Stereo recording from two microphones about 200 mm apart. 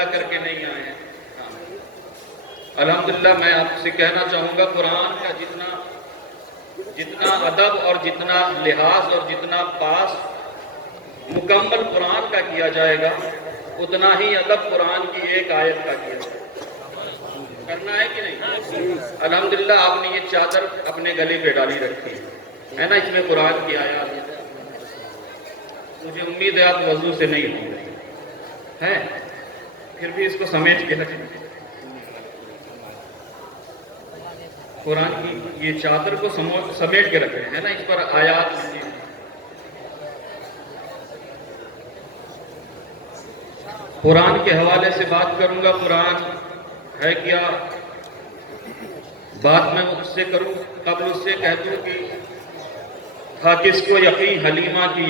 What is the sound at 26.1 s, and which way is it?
A man's voice, 60° right (ahead or behind).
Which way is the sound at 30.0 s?
55° right (ahead or behind).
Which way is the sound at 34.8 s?
60° right (ahead or behind).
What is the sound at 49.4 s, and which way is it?
A man's voice, 60° right (ahead or behind).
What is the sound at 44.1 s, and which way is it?
A man's voice, 60° right (ahead or behind).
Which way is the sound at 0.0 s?
60° right (ahead or behind).